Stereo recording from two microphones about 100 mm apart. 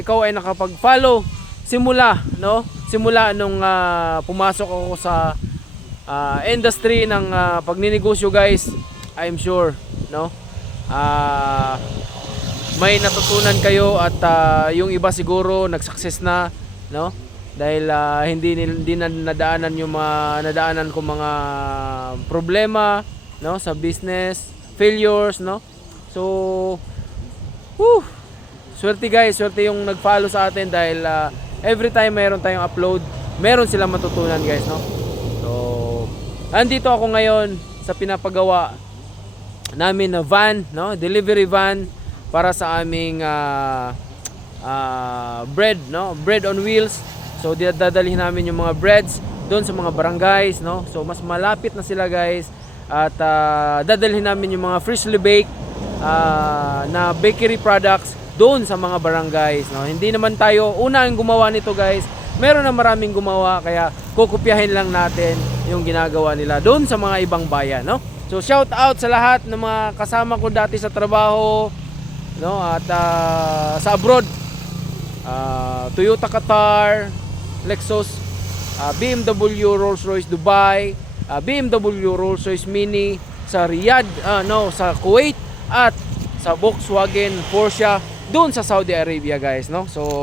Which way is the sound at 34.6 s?
35° right (ahead or behind).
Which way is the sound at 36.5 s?
15° left (ahead or behind).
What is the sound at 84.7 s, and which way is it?
Speech, 5° left (ahead or behind).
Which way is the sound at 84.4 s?
10° right (ahead or behind).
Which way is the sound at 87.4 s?
10° right (ahead or behind).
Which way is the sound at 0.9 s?
10° left (ahead or behind).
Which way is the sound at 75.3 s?
10° left (ahead or behind).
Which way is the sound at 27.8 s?
15° left (ahead or behind).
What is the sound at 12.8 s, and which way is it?
Speech, 10° left (ahead or behind).